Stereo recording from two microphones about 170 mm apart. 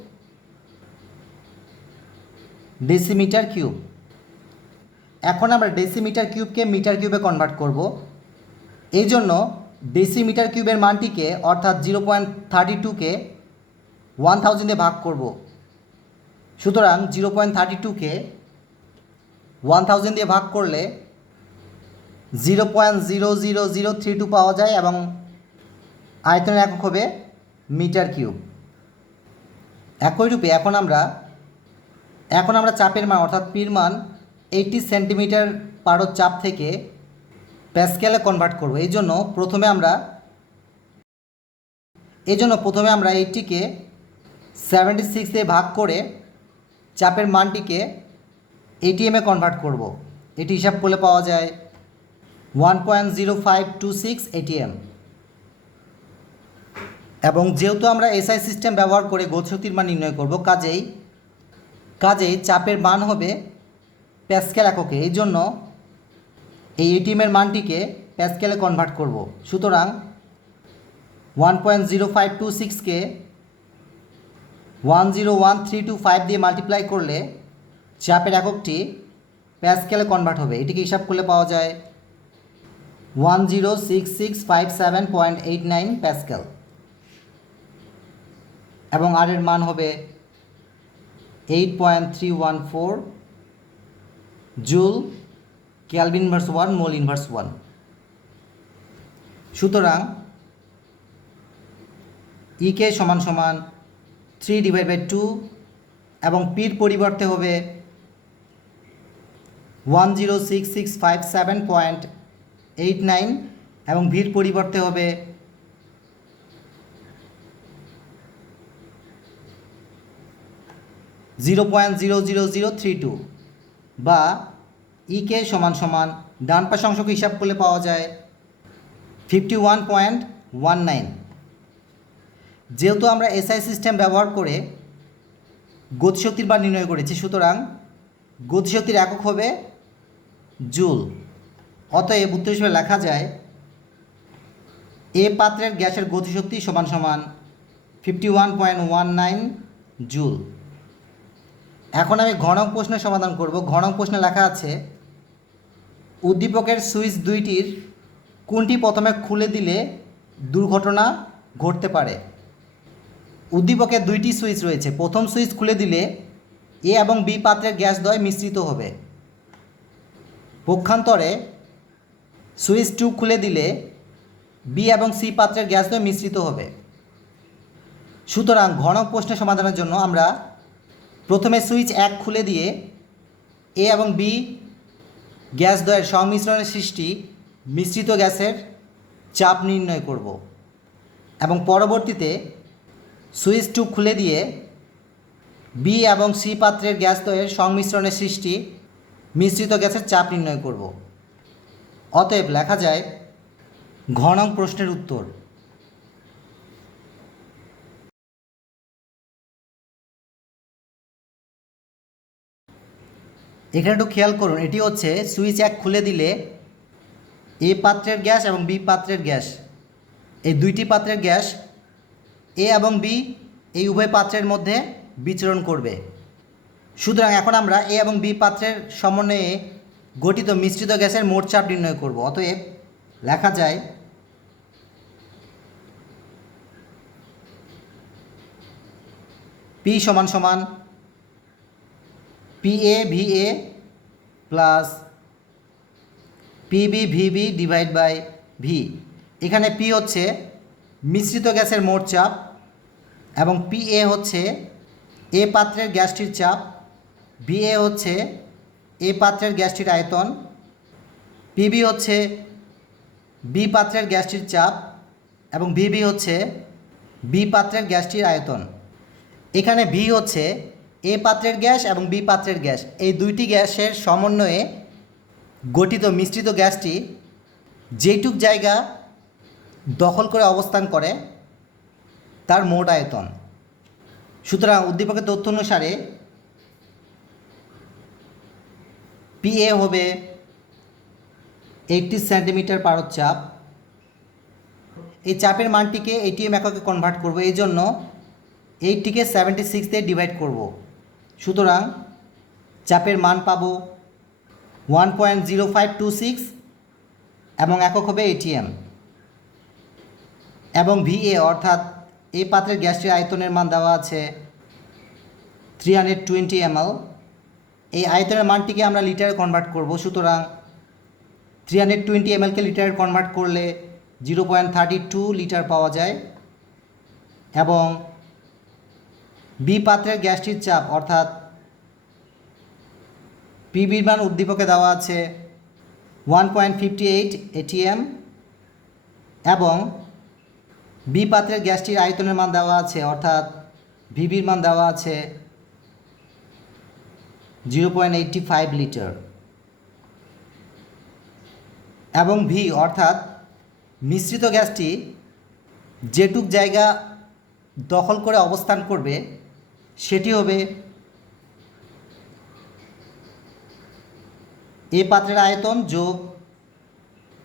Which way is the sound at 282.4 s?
50° left (ahead or behind).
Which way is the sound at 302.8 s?
40° left (ahead or behind).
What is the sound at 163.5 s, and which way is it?
Speech, 40° left (ahead or behind).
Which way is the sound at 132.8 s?
40° left (ahead or behind).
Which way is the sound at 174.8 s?
35° left (ahead or behind).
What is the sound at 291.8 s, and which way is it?
A woman's voice, 40° left (ahead or behind).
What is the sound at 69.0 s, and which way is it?
Speech, 30° left (ahead or behind).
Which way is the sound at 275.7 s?
50° left (ahead or behind).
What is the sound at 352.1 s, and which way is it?
Speech, 40° left (ahead or behind).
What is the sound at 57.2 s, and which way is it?
A man's voice, 50° left (ahead or behind).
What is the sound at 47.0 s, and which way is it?
Speech, 35° left (ahead or behind).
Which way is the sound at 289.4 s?
45° left (ahead or behind).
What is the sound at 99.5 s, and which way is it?
Speech, 55° left (ahead or behind).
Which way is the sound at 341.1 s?
45° left (ahead or behind).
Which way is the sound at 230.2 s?
55° left (ahead or behind).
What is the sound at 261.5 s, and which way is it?
Speech, 55° left (ahead or behind).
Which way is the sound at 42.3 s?
35° left (ahead or behind).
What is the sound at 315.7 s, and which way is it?
Speech, 40° left (ahead or behind).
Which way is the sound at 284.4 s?
50° left (ahead or behind).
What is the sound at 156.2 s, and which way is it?
A man's voice, 35° left (ahead or behind).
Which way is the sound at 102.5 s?
50° left (ahead or behind).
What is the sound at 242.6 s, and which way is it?
A man's voice, 50° left (ahead or behind).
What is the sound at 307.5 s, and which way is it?
Speech, 40° left (ahead or behind).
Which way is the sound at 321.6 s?
45° left (ahead or behind).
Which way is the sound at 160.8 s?
25° left (ahead or behind).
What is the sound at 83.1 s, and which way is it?
Speech, 25° left (ahead or behind).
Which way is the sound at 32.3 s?
30° left (ahead or behind).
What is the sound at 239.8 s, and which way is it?
A man's voice, 55° left (ahead or behind).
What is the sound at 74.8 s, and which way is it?
Speech, 30° left (ahead or behind).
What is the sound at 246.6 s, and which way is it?
A man's voice, 50° left (ahead or behind).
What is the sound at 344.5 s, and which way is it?
Speech, 40° left (ahead or behind).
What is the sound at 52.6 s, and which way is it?
Speech, 35° left (ahead or behind).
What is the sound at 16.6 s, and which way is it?
Speech, 30° left (ahead or behind).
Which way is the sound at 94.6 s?
30° left (ahead or behind).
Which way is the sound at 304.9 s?
45° left (ahead or behind).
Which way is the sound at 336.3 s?
40° left (ahead or behind).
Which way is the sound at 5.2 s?
25° left (ahead or behind).